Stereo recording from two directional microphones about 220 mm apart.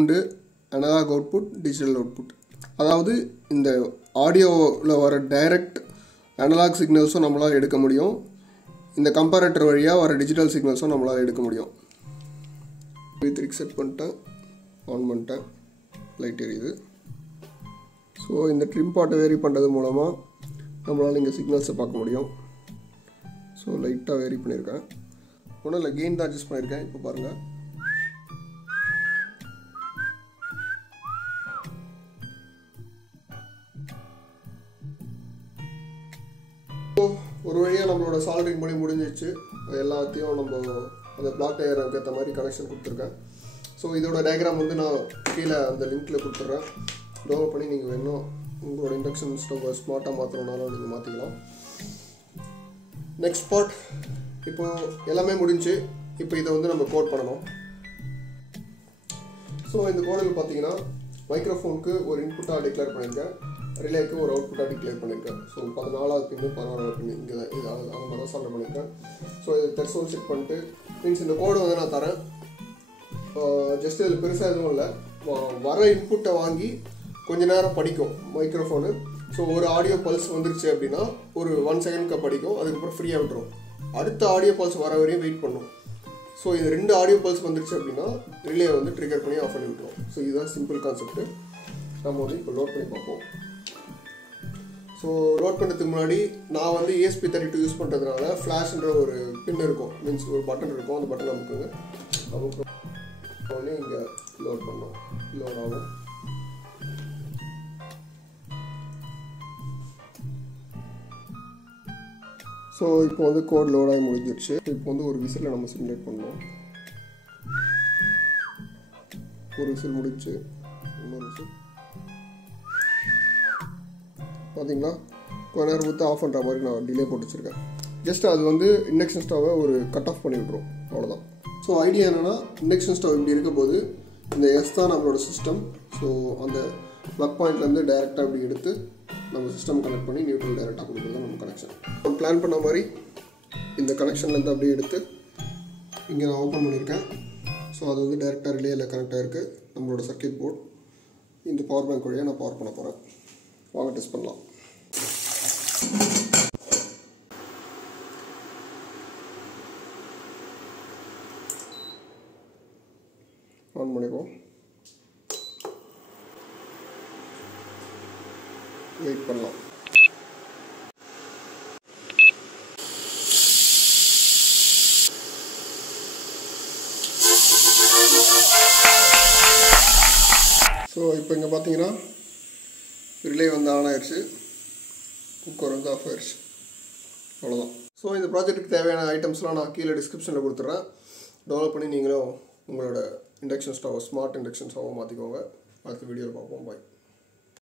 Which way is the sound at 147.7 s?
Centre (ahead or behind).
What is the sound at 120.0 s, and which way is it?
Speech, 15° left (ahead or behind).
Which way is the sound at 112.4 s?
10° left (ahead or behind).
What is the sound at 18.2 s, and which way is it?
Speech, 10° right (ahead or behind).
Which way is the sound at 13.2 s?
Centre (ahead or behind).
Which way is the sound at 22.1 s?
10° right (ahead or behind).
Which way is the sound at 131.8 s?
25° left (ahead or behind).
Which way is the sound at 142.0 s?
Centre (ahead or behind).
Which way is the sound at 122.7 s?
20° left (ahead or behind).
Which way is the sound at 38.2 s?
Centre (ahead or behind).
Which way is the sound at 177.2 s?
Centre (ahead or behind).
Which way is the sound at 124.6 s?
15° left (ahead or behind).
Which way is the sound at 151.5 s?
5° left (ahead or behind).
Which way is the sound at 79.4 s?
Centre (ahead or behind).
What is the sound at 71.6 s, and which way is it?
Speech, centre (ahead or behind).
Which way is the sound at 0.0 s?
Centre (ahead or behind).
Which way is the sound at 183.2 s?
Centre (ahead or behind).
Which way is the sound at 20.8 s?
5° left (ahead or behind).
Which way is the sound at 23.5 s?
10° right (ahead or behind).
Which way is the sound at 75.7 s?
Centre (ahead or behind).